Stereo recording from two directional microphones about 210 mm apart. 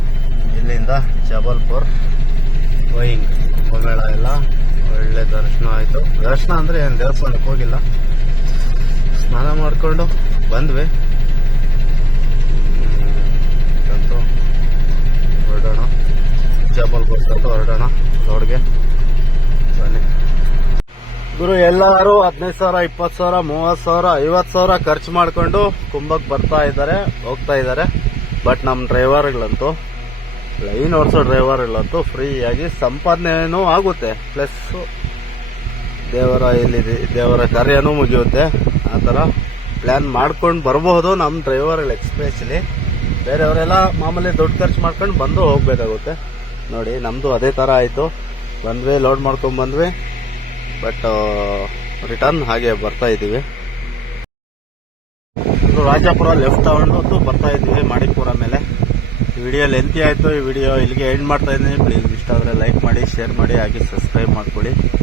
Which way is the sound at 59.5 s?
5° left (ahead or behind).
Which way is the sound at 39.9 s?
5° left (ahead or behind).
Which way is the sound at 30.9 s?
10° left (ahead or behind).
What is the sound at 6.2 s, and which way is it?
Speech, centre (ahead or behind).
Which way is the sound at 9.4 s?
Centre (ahead or behind).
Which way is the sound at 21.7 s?
10° left (ahead or behind).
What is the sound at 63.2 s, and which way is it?
Speech, 10° left (ahead or behind).